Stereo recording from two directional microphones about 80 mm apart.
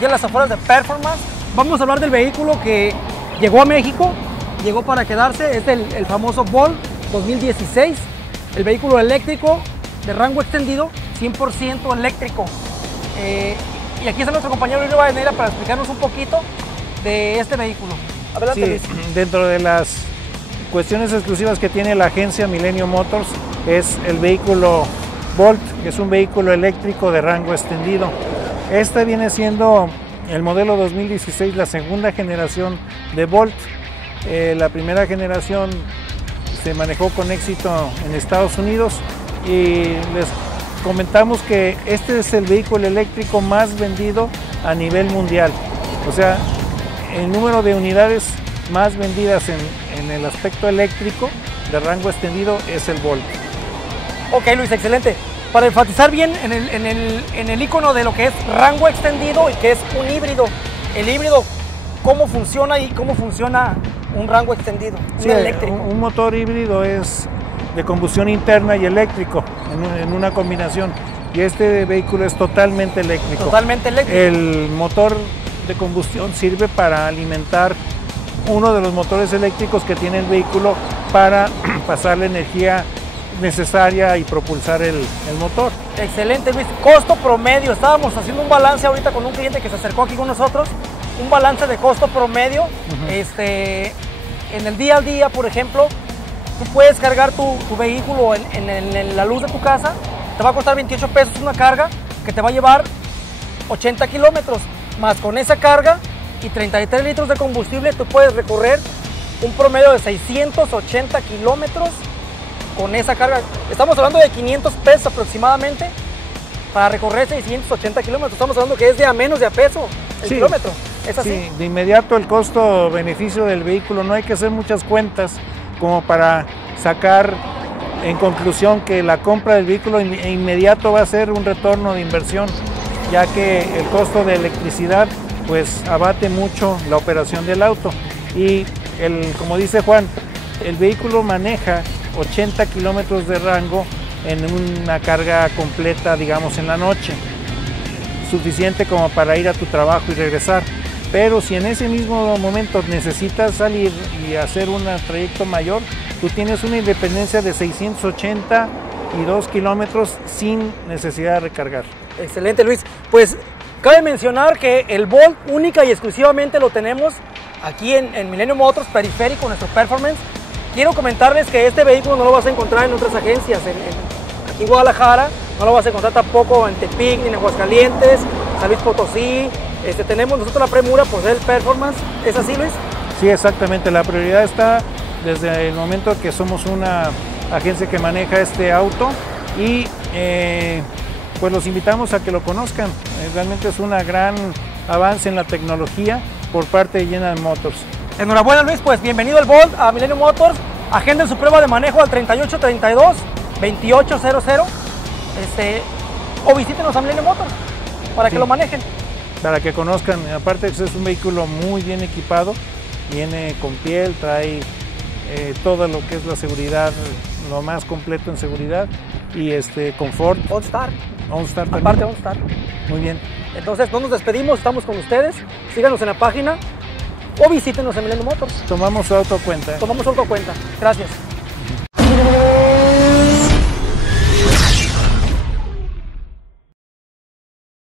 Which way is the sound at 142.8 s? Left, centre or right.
Centre.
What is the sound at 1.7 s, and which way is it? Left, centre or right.
Speech, centre.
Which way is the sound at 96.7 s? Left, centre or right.
Centre.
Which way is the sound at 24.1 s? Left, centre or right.
Centre.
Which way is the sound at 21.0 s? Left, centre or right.
Centre.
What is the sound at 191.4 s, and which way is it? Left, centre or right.
Speech, centre.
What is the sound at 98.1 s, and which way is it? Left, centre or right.
Speech, centre.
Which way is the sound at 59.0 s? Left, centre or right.
Centre.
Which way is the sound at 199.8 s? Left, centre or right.
Centre.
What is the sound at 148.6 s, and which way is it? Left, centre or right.
Speech, centre.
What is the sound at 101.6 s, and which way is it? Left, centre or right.
Speech, centre.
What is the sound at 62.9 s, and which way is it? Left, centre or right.
Speech, centre.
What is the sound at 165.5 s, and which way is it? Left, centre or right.
Speech, right.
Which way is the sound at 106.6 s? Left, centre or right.
Centre.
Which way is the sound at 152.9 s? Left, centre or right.
Centre.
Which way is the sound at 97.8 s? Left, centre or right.
Centre.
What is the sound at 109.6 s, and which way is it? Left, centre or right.
Speech, centre.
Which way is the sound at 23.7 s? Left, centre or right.
Centre.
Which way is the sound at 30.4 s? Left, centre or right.
Centre.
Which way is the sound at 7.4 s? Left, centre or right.
Centre.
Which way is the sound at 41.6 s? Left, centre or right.
Right.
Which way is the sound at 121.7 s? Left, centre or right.
Centre.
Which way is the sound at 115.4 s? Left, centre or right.
Centre.